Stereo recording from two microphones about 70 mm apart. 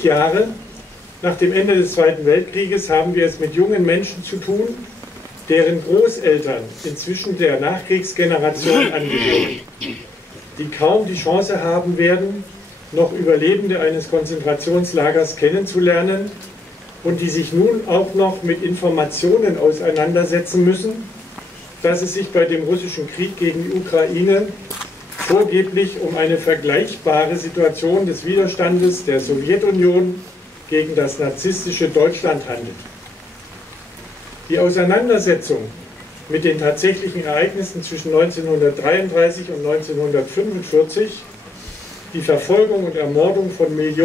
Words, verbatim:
Jahre nach dem Ende des Zweiten Weltkrieges haben wir es mit jungen Menschen zu tun, deren Großeltern inzwischen der Nachkriegsgeneration angehören, die kaum die Chance haben werden, noch Überlebende eines Konzentrationslagers kennenzulernen und die sich nun auch noch mit Informationen auseinandersetzen müssen, dass es sich bei dem russischen Krieg gegen die Ukraine vorgeblich um eine vergleichbare Situation des Widerstandes der Sowjetunion gegen das narzisstische Deutschland handelt. Die Auseinandersetzung mit den tatsächlichen Ereignissen zwischen neunzehnhundertdreiunddreißig und neunzehnhundertfünfundvierzig, die Verfolgung und Ermordung von Millionen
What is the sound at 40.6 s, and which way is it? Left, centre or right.
Speech, left.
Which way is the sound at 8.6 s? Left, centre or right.
Centre.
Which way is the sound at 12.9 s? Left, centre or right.
Left.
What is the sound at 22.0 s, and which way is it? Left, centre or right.
Speech, left.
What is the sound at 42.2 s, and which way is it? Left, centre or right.
Speech, left.